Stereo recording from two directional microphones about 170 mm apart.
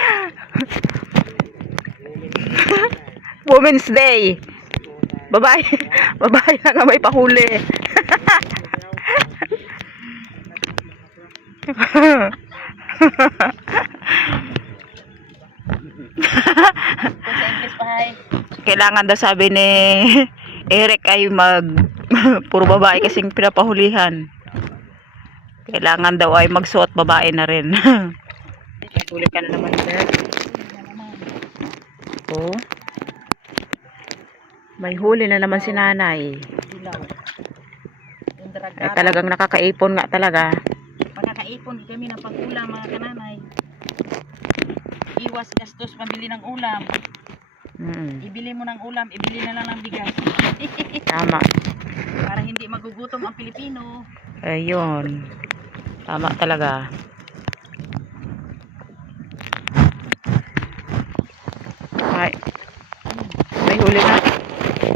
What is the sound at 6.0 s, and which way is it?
Speech, 25° right (ahead or behind).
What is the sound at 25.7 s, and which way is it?
Speech, 25° right (ahead or behind).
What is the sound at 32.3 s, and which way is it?
Speech, 45° right (ahead or behind).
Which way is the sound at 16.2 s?
25° right (ahead or behind).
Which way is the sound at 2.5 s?
20° right (ahead or behind).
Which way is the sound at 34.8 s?
15° right (ahead or behind).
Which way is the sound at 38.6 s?
20° right (ahead or behind).